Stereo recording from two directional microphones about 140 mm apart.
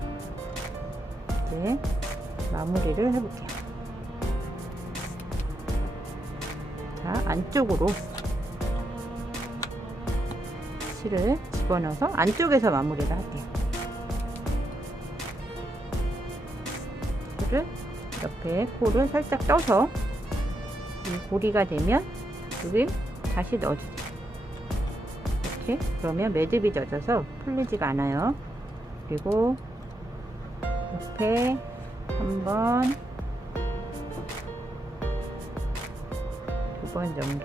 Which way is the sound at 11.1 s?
25° right (ahead or behind).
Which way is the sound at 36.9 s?
20° right (ahead or behind).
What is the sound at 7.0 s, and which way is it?
Speech, 25° right (ahead or behind).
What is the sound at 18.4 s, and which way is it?
Speech, 20° right (ahead or behind).